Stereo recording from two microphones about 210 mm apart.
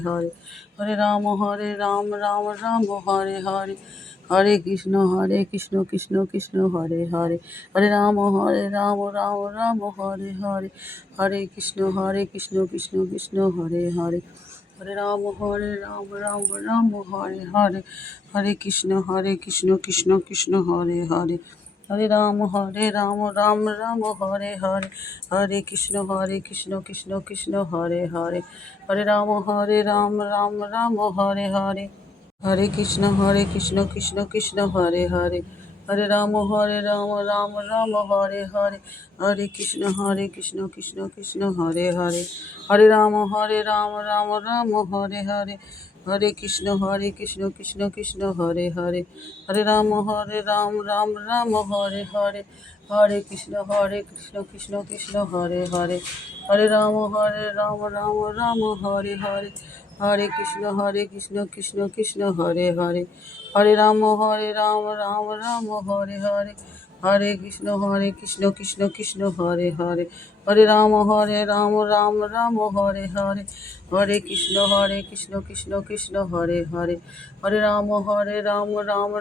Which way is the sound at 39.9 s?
5° left (ahead or behind).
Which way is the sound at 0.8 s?
Centre (ahead or behind).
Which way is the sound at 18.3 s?
10° left (ahead or behind).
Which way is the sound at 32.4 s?
15° left (ahead or behind).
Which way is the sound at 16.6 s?
5° left (ahead or behind).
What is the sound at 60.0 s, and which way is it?
A man's voice, 15° left (ahead or behind).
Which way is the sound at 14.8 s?
Centre (ahead or behind).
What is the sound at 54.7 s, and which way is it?
Speech, 15° left (ahead or behind).